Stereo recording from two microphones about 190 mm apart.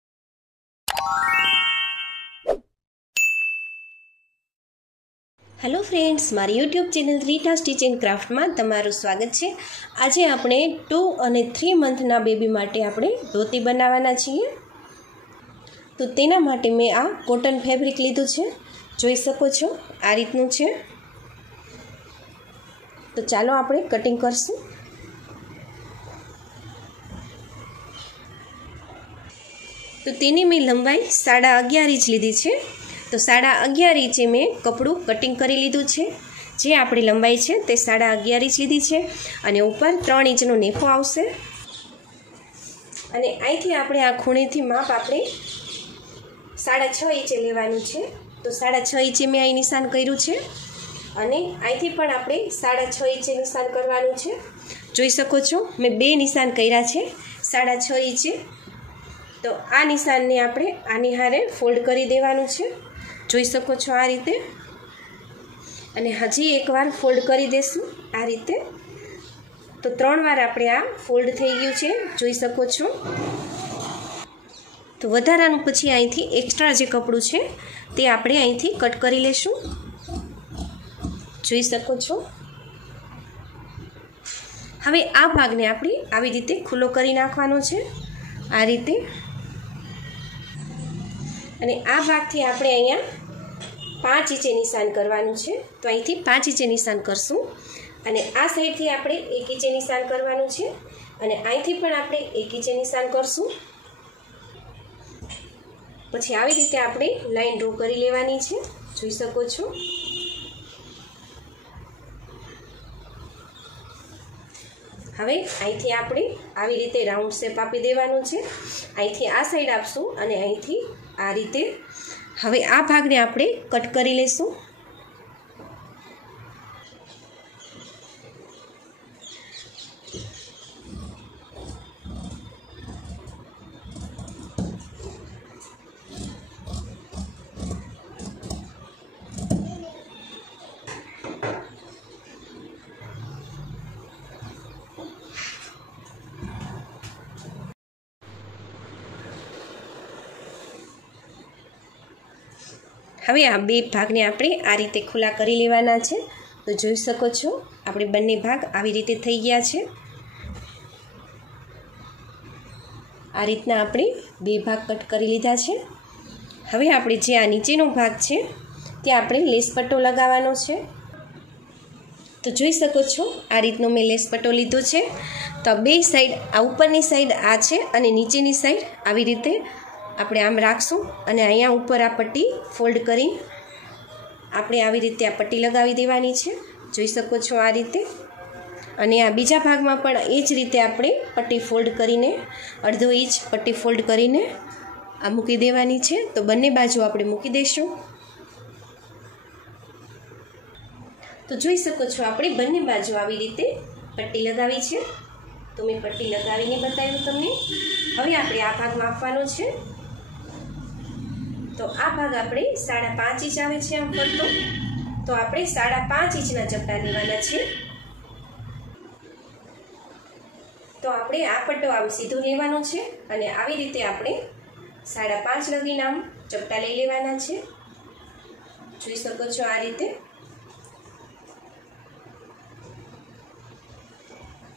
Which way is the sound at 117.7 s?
60° left (ahead or behind).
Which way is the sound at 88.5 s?
50° left (ahead or behind).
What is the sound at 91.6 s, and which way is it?
A child's voice, 60° left (ahead or behind).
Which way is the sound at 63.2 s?
60° left (ahead or behind).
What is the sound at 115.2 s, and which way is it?
A woman's voice, 65° left (ahead or behind).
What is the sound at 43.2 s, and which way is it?
A woman's voice, 55° left (ahead or behind).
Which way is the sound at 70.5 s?
55° left (ahead or behind).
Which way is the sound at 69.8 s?
55° left (ahead or behind).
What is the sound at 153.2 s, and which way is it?
A woman's voice, 50° left (ahead or behind).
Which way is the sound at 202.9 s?
50° left (ahead or behind).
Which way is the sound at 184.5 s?
65° left (ahead or behind).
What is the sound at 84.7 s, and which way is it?
A woman's voice, 60° left (ahead or behind).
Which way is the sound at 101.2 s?
45° left (ahead or behind).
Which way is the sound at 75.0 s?
50° left (ahead or behind).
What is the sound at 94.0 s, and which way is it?
A woman's voice, 50° left (ahead or behind).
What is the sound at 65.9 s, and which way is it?
A woman's voice, 65° left (ahead or behind).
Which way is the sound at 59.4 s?
60° left (ahead or behind).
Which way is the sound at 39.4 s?
55° left (ahead or behind).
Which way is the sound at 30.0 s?
50° left (ahead or behind).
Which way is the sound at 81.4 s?
45° left (ahead or behind).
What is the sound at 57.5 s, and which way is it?
A woman's voice, 50° left (ahead or behind).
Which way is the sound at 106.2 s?
55° left (ahead or behind).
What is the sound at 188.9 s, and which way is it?
A woman's voice, 65° left (ahead or behind).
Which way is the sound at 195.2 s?
50° left (ahead or behind).